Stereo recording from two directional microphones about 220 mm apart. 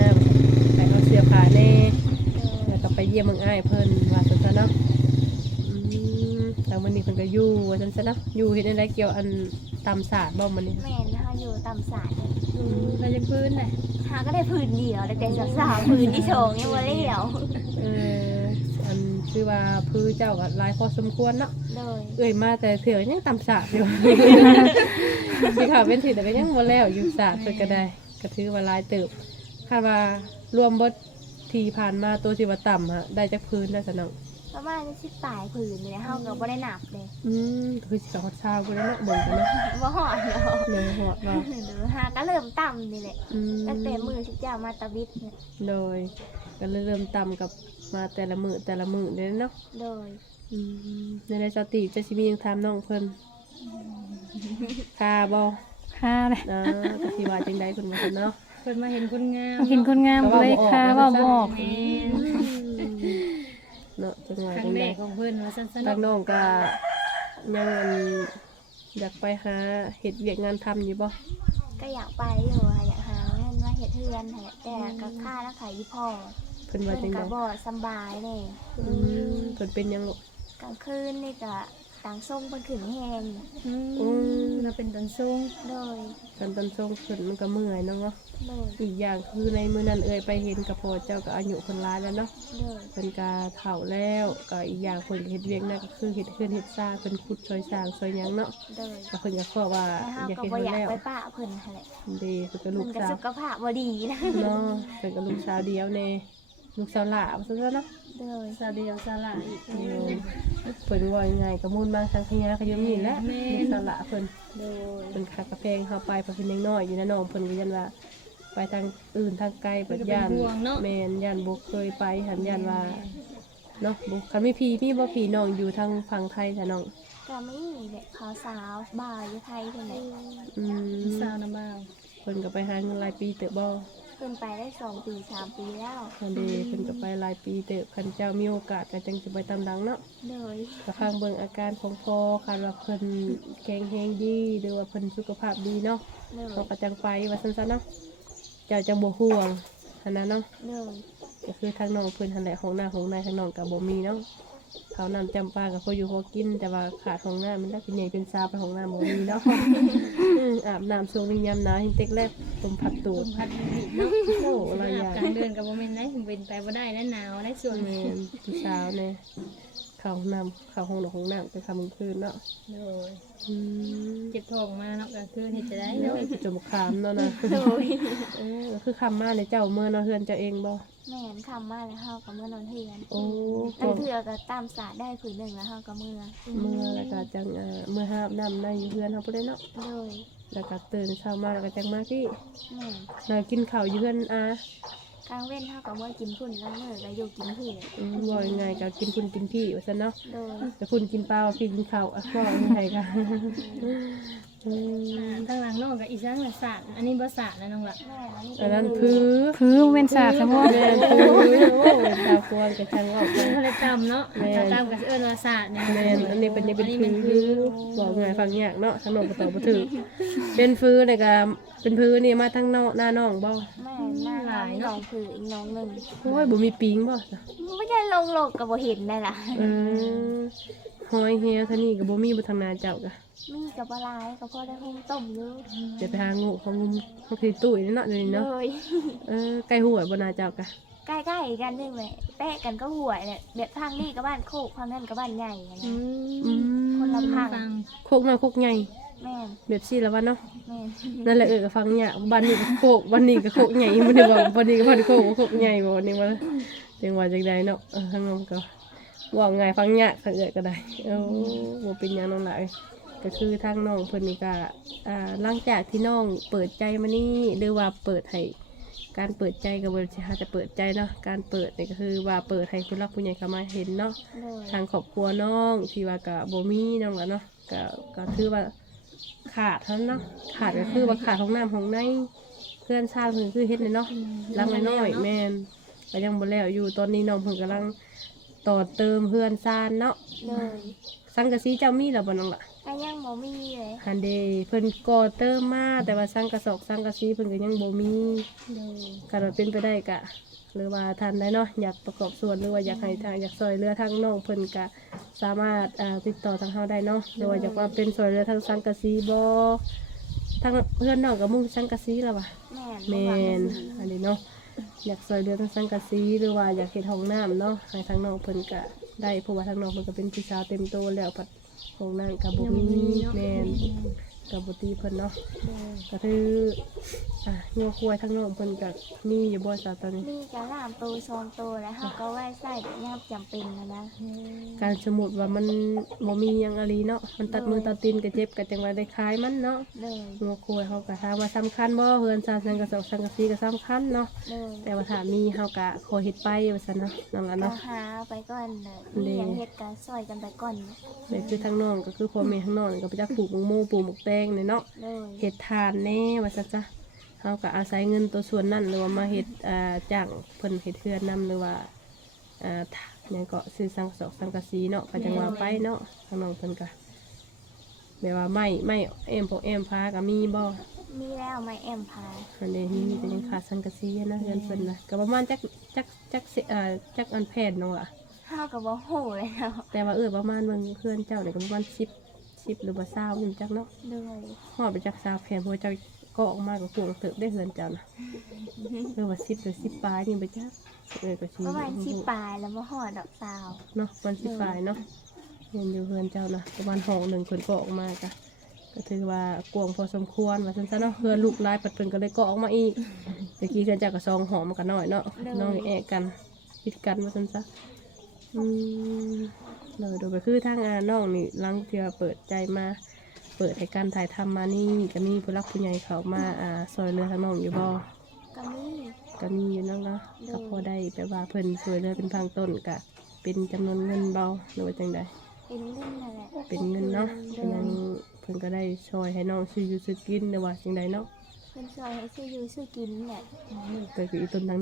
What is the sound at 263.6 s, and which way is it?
Speech, 45° right (ahead or behind).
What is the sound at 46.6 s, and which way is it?
Speech, 50° right (ahead or behind).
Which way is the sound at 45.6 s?
50° right (ahead or behind).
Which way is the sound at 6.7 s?
50° right (ahead or behind).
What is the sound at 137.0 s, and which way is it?
Speech, 50° right (ahead or behind).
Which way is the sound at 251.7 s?
50° right (ahead or behind).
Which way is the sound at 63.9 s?
45° right (ahead or behind).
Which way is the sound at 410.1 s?
50° right (ahead or behind).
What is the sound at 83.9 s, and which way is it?
Speech, 55° right (ahead or behind).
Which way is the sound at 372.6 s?
45° right (ahead or behind).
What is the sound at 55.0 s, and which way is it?
Speech, 45° right (ahead or behind).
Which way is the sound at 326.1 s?
45° right (ahead or behind).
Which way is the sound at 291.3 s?
45° right (ahead or behind).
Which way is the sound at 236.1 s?
50° right (ahead or behind).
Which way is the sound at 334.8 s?
45° right (ahead or behind).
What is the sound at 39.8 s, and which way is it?
Speech, 10° right (ahead or behind).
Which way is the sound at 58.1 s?
50° right (ahead or behind).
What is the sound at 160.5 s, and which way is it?
A woman's voice, 50° right (ahead or behind).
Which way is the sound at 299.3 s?
50° right (ahead or behind).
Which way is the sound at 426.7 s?
45° right (ahead or behind).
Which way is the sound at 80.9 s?
10° right (ahead or behind).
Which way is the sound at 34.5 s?
5° right (ahead or behind).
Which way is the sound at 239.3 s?
50° right (ahead or behind).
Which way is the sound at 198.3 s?
50° right (ahead or behind).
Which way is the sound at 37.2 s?
45° right (ahead or behind).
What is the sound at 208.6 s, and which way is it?
A woman's voice, 50° right (ahead or behind).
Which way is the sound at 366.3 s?
45° right (ahead or behind).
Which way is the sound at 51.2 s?
50° right (ahead or behind).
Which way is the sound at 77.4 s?
5° right (ahead or behind).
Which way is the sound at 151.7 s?
50° right (ahead or behind).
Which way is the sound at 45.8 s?
50° right (ahead or behind).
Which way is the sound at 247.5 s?
50° right (ahead or behind).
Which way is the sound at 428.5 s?
50° right (ahead or behind).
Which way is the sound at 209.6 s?
5° left (ahead or behind).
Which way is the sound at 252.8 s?
50° right (ahead or behind).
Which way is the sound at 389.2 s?
45° right (ahead or behind).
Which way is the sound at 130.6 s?
50° right (ahead or behind).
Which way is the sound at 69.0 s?
50° right (ahead or behind).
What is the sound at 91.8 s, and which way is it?
Speech, 50° right (ahead or behind).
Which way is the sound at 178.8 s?
50° right (ahead or behind).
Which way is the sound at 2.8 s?
50° right (ahead or behind).